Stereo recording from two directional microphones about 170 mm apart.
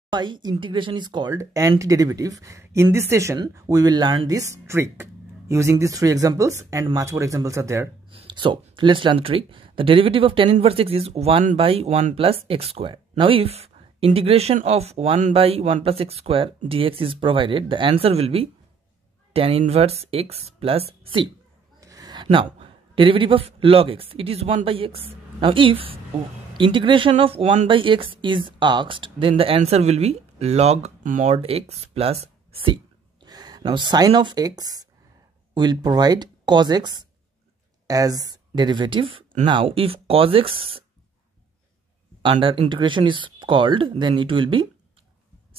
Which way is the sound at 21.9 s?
25° right (ahead or behind).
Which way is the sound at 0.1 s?
25° right (ahead or behind).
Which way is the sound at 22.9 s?
30° right (ahead or behind).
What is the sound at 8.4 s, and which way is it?
Speech, 30° right (ahead or behind).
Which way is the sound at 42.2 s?
30° right (ahead or behind).